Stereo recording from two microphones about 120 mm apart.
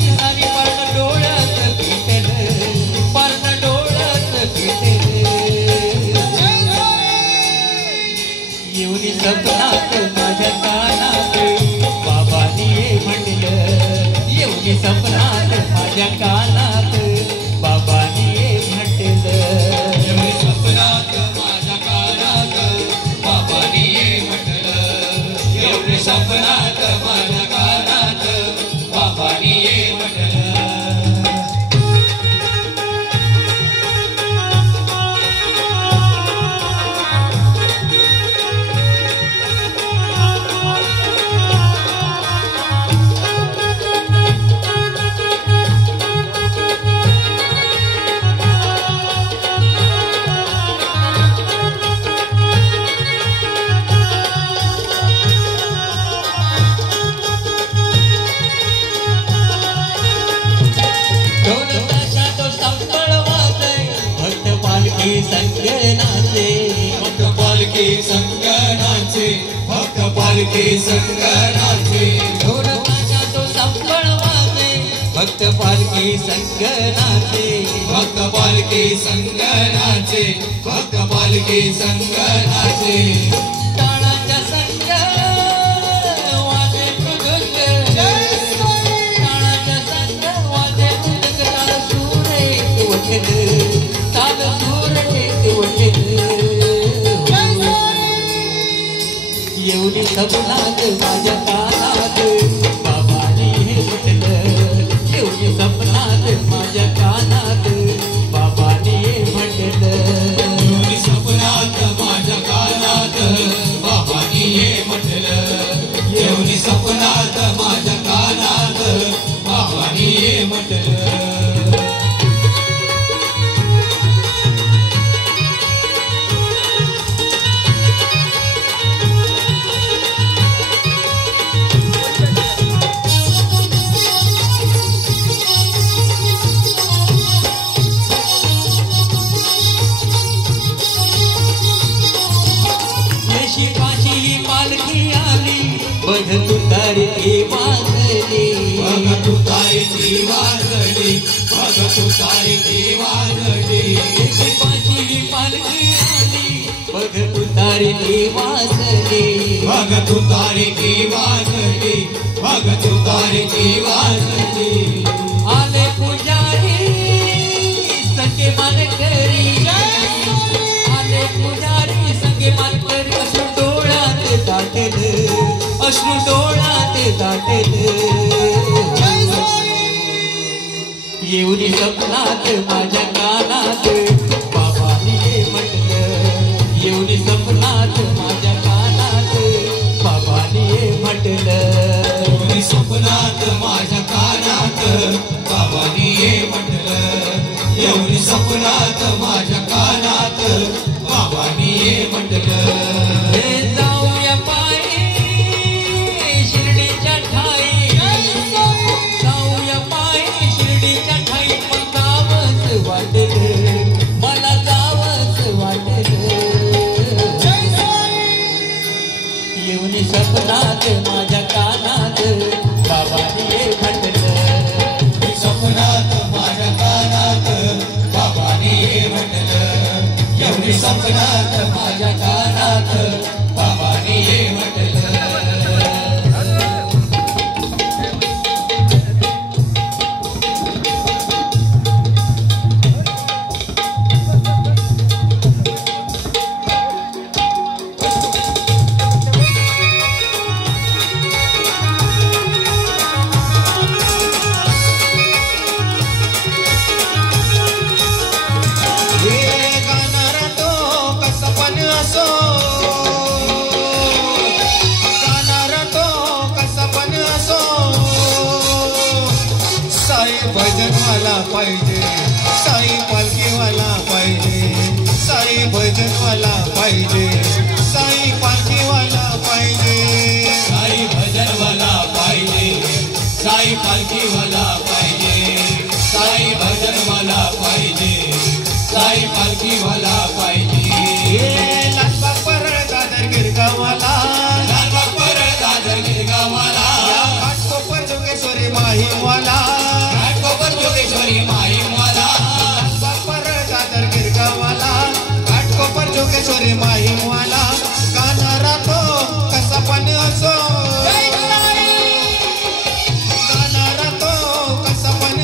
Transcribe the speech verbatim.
नारी पर्ण डोळ्यात किटेल पर्ण डोळ्यात किटेल येऊनी सपनात माझ्या कानात बाबांनी ये म्हटलं येऊनी सपनात माझ्या कानात बाबांनी ये म्हटलं येऊनी सपनात माझ्या कानात बाबांनी ये म्हटलं येऊनी सपनात माझ्या कानात बाबांनी ये म्हटलं संगनाचे भक्त पालकी संगनाचे भक्त पालकी संगनाचे ढोल ताशा तो संबळ वाजे भक्त पालकी संगनाचे भक्त पालकी संगनाचे भक्त पालकी संगनाचे टाळाच्या संग वाजे मृदुंग टाळाच्या संग वाजे मृदुंग ताल सुरे वचन ताल येऊनी सपनात माझ्या कानात बाबांनी हे म्हटलं येऊनी सपनात माझ्या कानात बाबांनी हे म्हटलं येऊनी सपनात माझ्या कानात बाबांनी हे म्हटलं येऊनी सपनात माझ्या कानात बाबांनी हे म्हटलं पालकी आली बघ तुतारी ती वाजली बघ तुतारी ती वाजली बघ तुतारी ती वाजली शिपाची पालकी आली बघ तुतारी ती वाजली बघ तुतारी ती वाजली भगत उतारे जीवानी आले पुजारी संगे मन करी आले पुजारी संगे मन करी अश्रु डोळा ते दाटेल अश्रु डोळा ते दाटेल येऊनी सपनात माझ्या कानात बाबानी म्हटलं येऊनी सपनात माझ्या कानात बाबानी म्हटलं स्वप्नात माझ्या कानात बाबानी म्हटलं येऊनी स्वप्नात माझ्या कानात बाबानी म्हटलं जाऊया पायी शिर्डीच्या ठाई जाऊया पायी शिर्डीच्या ठाई मला जावंच वाटेल मला जावंच वाटेल येऊनी सपनात माझ्या कानात बाबानी म्हटलं सपनात माझ्या कानात बाबानी म्हटलं येऊनी सपनात माझ्या कानात बाबानी म्हटलं भजन वाला पाहिजे साई पालखी वाला पाहिजे साई भजन वाला पाहिजे साई पालखी वाला पाहिजे साई भजन वाला पाहिजे साई पालखी वाला पाहिजे साई भजन वाला पाहिजे साई पालखी वाला पाहिजे लालबाग परळ दादर गिरगावाला लालबाग परळ दादर गिरगावाला घाटकोपर जोगेश्वरी माहीमवाला जोगेश्वरी माहीमवाला लालबाग परळ दादर गिरगावाला घाटकोपर जोगेश्वरी माहीमवाला गाणारा तो कसा पण असो गाणारा तो कसा पण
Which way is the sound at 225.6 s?
35° right (ahead or behind).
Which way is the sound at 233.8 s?
35° right (ahead or behind).